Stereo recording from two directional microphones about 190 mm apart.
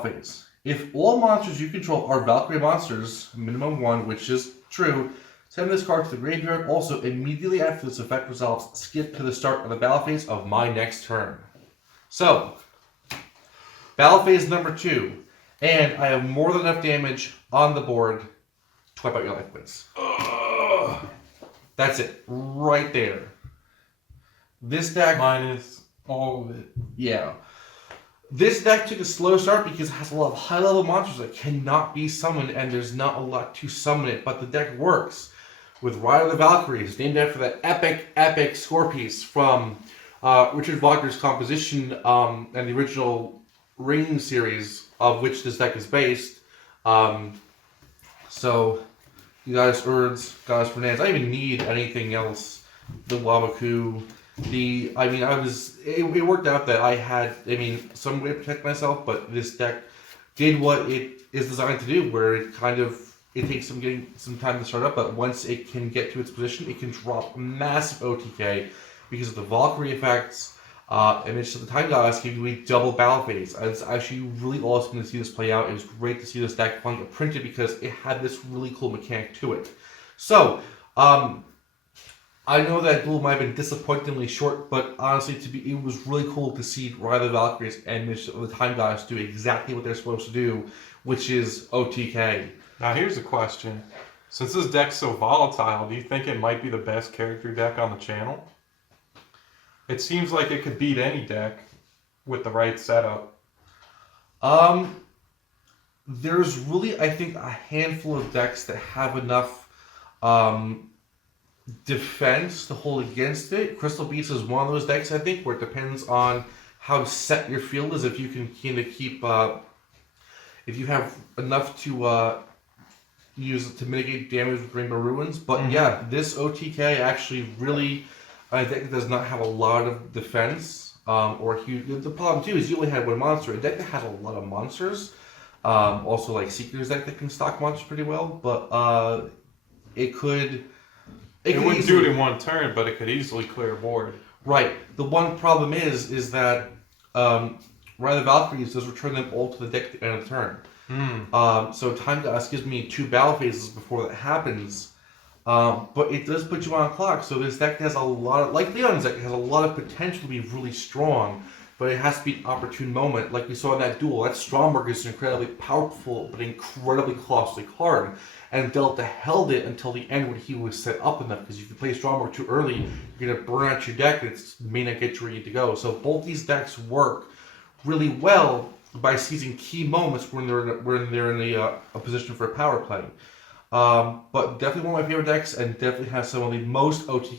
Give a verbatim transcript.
phase. If all monsters you control are Valkyrie monsters, minimum one, which is true, send this card to the graveyard. Also, immediately after this effect resolves, skip to the start of the battle phase of my next turn. So, battle phase number two, and I have more than enough damage on the board to wipe out your life points. Ugh. That's it, right there. This deck... minus all of it. Yeah. This deck took a slow start because it has a lot of high-level monsters that cannot be summoned, and there's not a lot to summon it, but the deck works. With Ride of the Valkyries, named after that epic, epic score piece from uh, Richard Wagner's composition um, and the original Ring series, of which this deck is based. Um, so, Goddess Urds, Goddess Fernandez. I don't even need anything else. The Wabaku. The, I mean, I was, it, it worked out that I had, I mean, some way to protect myself, but this deck did what it is designed to do, where it kind of, it takes some getting some time to start up, but once it can get to its position, it can drop massive O T K because of the Valkyrie effects, uh, and it's just the Time Goddess give you a double battle phase. It's actually really awesome to see this play out. It was great to see this deck finally get printed because it had this really cool mechanic to it. So, um... I know that duel might have been disappointingly short, but honestly, to be, it was really cool to see Ride of the Valkyries and the Time Goddess do exactly what they're supposed to do, which is O T K. Now, here's a question. Since this deck's so volatile, do you think it might be the best character deck on the channel? It seems like it could beat any deck with the right setup. Um, there's really, I think, a handful of decks that have enough... Um, defense to hold against it. Crystal Beast is one of those decks, I think, where it depends on how set your field is. If you can kind of keep, uh, if you have enough to uh, use it to mitigate damage with Rainbow Ruins. But mm-hmm. yeah, this O T K actually really, I think, does not have a lot of defense. Um, or huge. The problem too is you only had one monster. A deck that has a lot of monsters, um, also like Seeker's deck that can stock monsters pretty well, but uh, it could. It, it wouldn't easily, do it in one turn, but it could easily clear a board. Right. The one problem is, is that um, Ride of the Valkyries does return them all to the deck at the end of the turn. Mm. Um, so Time Goddess gives me two battle phases before that happens, um, but it does put you on a clock. So this deck has a lot of, like Leon's deck, has a lot of potential to be really strong, but it has to be an opportune moment. Like we saw in that duel, that Stromberg is an incredibly powerful but incredibly costly card. And Delta held it until the end when he was set up enough, because if you play Stromberg too early, you're going to burn out your deck and it may not get you ready to go. So both these decks work really well by seizing key moments when they're in, when they're in a, uh, a position for a power play. Um, but definitely one of my favorite decks, and definitely has some of the most O T K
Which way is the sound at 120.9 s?
35° right (ahead or behind).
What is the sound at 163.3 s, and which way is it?
Speech, 40° right (ahead or behind).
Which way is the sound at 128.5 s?
35° right (ahead or behind).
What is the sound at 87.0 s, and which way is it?
Speech, 35° right (ahead or behind).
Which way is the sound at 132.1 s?
40° right (ahead or behind).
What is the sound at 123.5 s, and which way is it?
Speech, 30° right (ahead or behind).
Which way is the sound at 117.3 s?
30° right (ahead or behind).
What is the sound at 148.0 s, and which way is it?
Speech, 35° right (ahead or behind).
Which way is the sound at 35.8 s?
35° right (ahead or behind).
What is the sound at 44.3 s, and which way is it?
Speech, 45° right (ahead or behind).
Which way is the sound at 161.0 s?
20° right (ahead or behind).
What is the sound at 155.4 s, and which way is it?
Speech, 35° right (ahead or behind).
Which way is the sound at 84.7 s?
35° right (ahead or behind).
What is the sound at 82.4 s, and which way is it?
Speech, 35° right (ahead or behind).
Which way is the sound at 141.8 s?
35° left (ahead or behind).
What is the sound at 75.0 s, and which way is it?
Speech, 35° right (ahead or behind).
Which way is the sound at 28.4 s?
35° right (ahead or behind).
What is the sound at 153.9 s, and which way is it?
Speech, 20° right (ahead or behind).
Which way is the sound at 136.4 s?
35° right (ahead or behind).